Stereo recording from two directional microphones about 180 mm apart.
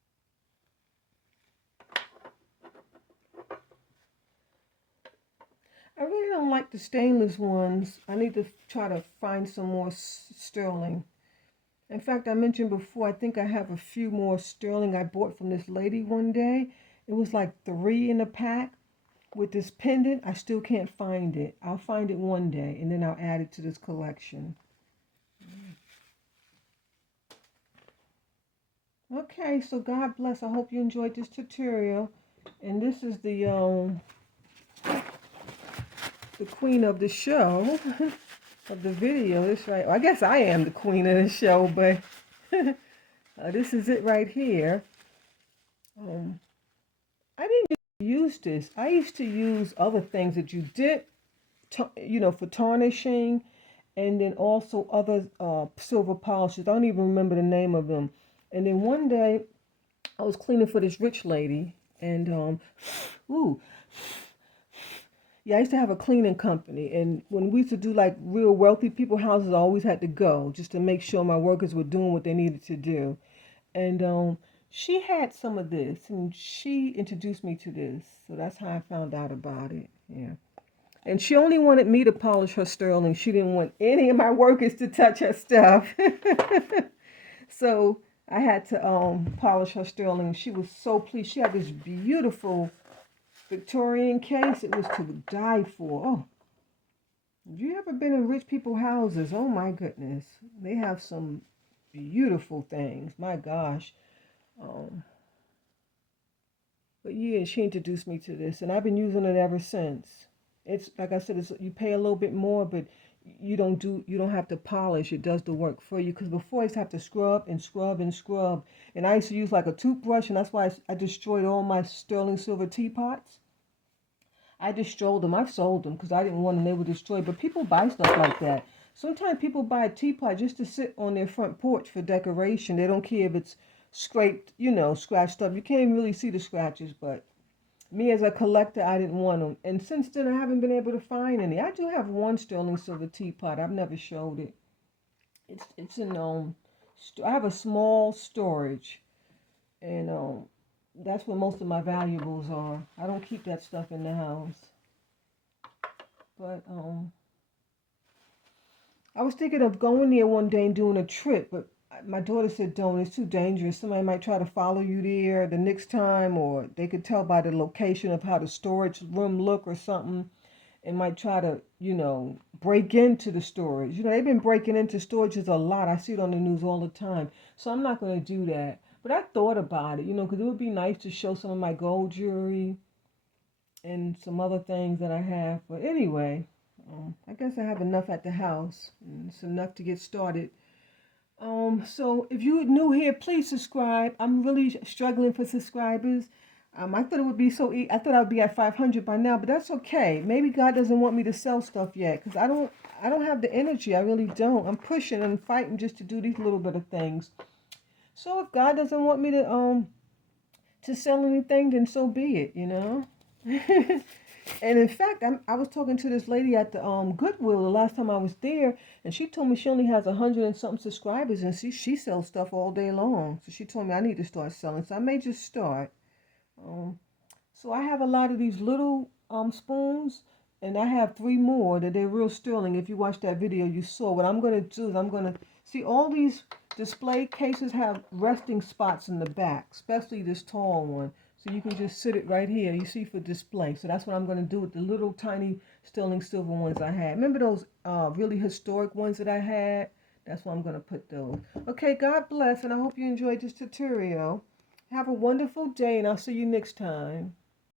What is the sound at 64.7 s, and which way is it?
Sneeze, 35° left (ahead or behind).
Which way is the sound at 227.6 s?
40° left (ahead or behind).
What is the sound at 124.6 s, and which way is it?
Speech, 35° left (ahead or behind).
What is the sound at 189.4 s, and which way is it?
Speech, 55° left (ahead or behind).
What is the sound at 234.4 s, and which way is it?
Speech, 40° left (ahead or behind).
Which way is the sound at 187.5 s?
50° left (ahead or behind).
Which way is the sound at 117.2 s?
40° left (ahead or behind).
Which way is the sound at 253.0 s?
50° left (ahead or behind).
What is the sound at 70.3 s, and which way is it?
Speech, 45° left (ahead or behind).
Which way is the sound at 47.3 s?
45° left (ahead or behind).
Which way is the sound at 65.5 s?
50° left (ahead or behind).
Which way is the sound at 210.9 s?
40° left (ahead or behind).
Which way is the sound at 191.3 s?
40° left (ahead or behind).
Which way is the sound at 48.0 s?
40° left (ahead or behind).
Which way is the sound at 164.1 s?
35° left (ahead or behind).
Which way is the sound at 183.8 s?
40° left (ahead or behind).